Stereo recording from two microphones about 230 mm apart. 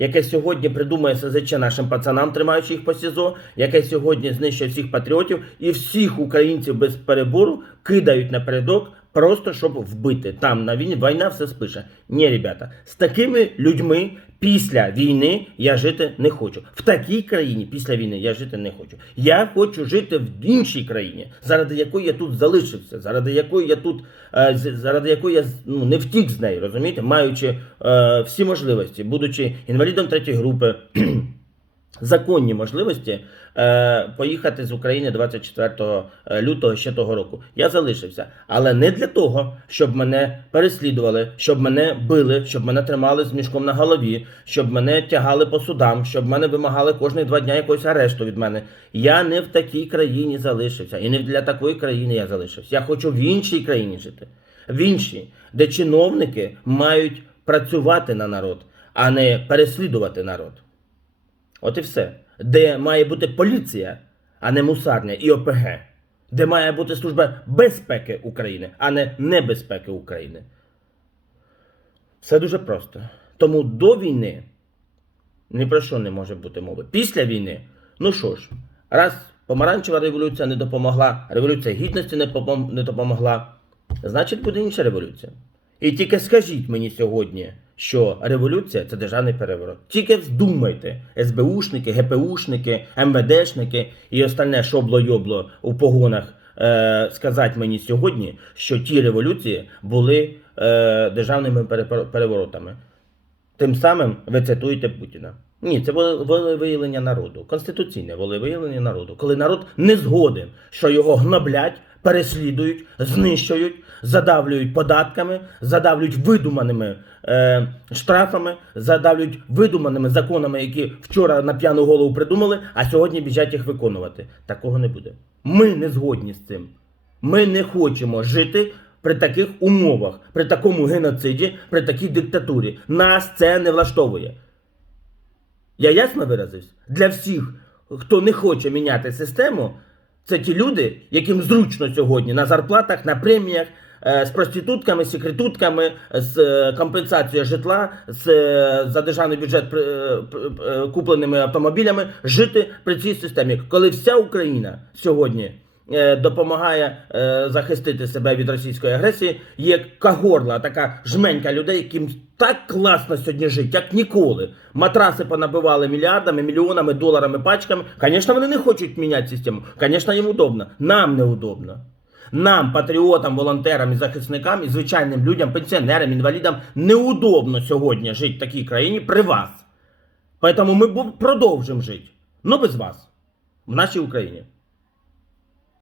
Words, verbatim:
яке сьогодні придумає ес зет че нашим пацанам, тримаючи їх по СІЗО, яке сьогодні знищує всіх патріотів і всіх українців без перебору кидають напередок, просто щоб вбити. Там на війні війна все спише. Ні, ребята, з такими людьми після війни я жити не хочу. В такій країні після війни я жити не хочу. Я хочу жити в іншій країні, заради якої я тут залишився, заради якої я тут, заради якої я ну, не втік з неї, розумієте, маючи е, всі можливості, будучи інвалідом третьої групи, законні можливості е, поїхати з України двадцять четвертого лютого ще того року. Я залишився. Але не для того, щоб мене переслідували, щоб мене били, щоб мене тримали з мішком на голові, щоб мене тягали по судам, щоб мене вимагали кожні два дня якогось арешту від мене. Я не в такій країні залишився. І не для такої країни я залишився. Я хочу в іншій країні жити. В іншій, де чиновники мають працювати на народ, а не переслідувати народ. От і все. Де має бути поліція, а не мусарня і о пе ге. Де має бути служба безпеки України, а не небезпеки України. Все дуже просто. Тому до війни ні про що не може бути мови. Після війни, ну що ж, раз помаранчева революція не допомогла, революція гідності не, попом... не допомогла, значить буде інша революція. І тільки скажіть мені сьогодні, що революція – це державний переворот. Тільки вздумайте, ес бе ушники, ге пе ушники, ем ве дешники і остальне шобло-йобло у погонах е, сказати мені сьогодні, що ті революції були е, державними переворотами. Тим самим ви цитуєте Путіна. Ні, це волевиявлення народу, конституційне волевиявлення народу. Коли народ не згоден, що його гноблять, переслідують, знищують, задавлюють податками, задавлюють видуманими е, штрафами, задавлюють видуманими законами, які вчора на п'яну голову придумали, а сьогодні біжать їх виконувати. Такого не буде. Ми не згодні з цим. Ми не хочемо жити при таких умовах, при такому геноциді, при такій диктатурі. Нас це не влаштовує. Я ясно виразився? Для всіх, хто не хоче міняти систему, це ті люди, яким зручно сьогодні на зарплатах, на преміях, з проститутками, з секретутками, з компенсацією житла, з за державний бюджет купленими автомобілями жити при цій системі. Коли вся Україна сьогодні допомагає захистити себе від російської агресії, є кагорла, така жменька людей, яким так класно сьогодні жити, як ніколи. Матраси понабивали мільярдами, мільйонами, доларами, пачками. Звісно, вони не хочуть міняти систему. Звісно, їм удобно. Нам не удобно. Нам, патріотам, волонтерам і захисникам, і звичайним людям, пенсіонерам, інвалідам, неудобно сьогодні жити в такій країні при вас. Тому ми продовжимо жити. Ну без вас. В нашій Україні.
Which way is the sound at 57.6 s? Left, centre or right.
Centre.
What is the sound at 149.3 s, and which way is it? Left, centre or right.
Speech, centre.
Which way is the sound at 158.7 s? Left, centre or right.
Right.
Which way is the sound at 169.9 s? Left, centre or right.
Centre.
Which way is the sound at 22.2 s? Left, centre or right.
Centre.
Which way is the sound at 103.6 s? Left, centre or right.
Centre.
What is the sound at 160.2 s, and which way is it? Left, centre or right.
Speech, centre.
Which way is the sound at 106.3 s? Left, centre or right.
Centre.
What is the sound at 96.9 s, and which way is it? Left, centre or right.
Speech, centre.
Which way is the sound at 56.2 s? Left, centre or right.
Centre.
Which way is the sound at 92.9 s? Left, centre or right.
Centre.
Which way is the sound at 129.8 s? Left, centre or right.
Centre.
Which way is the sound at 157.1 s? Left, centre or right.
Right.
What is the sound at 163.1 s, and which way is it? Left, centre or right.
Speech, centre.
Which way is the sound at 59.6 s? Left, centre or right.
Centre.